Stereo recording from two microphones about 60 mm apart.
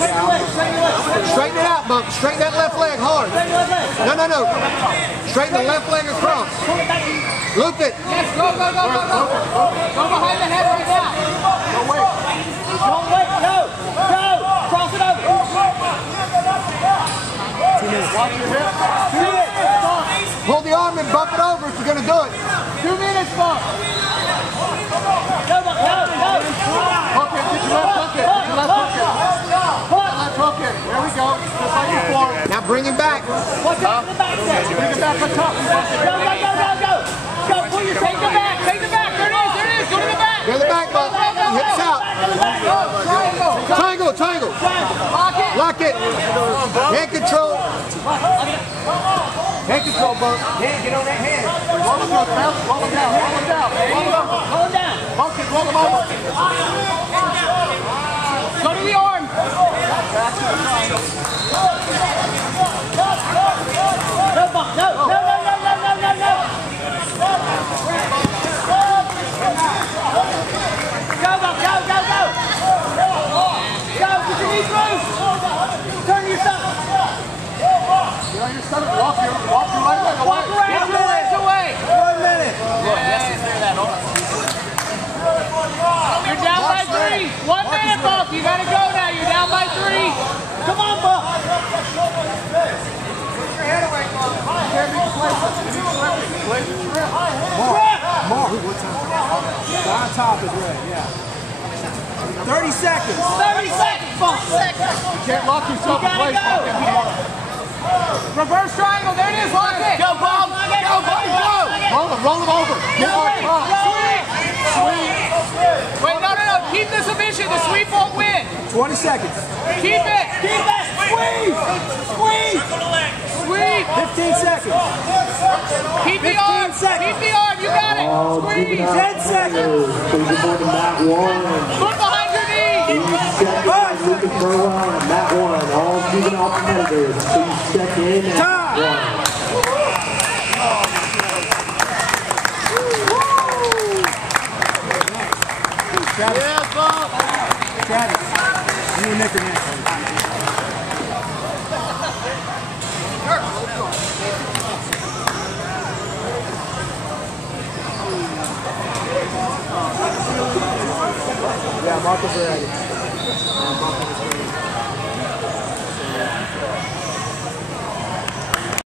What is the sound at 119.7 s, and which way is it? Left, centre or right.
Speech, centre.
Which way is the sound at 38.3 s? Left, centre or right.
Centre.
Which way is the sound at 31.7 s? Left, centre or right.
Right.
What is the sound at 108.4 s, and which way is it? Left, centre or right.
Speech, centre.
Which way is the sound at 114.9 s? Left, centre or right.
Centre.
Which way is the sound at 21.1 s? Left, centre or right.
Centre.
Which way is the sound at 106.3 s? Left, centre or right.
Centre.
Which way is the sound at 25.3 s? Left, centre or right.
Centre.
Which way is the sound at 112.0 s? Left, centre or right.
Centre.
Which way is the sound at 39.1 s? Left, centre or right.
Centre.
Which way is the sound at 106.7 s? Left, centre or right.
Centre.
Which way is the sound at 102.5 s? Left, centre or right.
Left.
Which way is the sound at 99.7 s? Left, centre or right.
Left.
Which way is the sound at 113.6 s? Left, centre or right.
Centre.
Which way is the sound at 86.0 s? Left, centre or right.
Centre.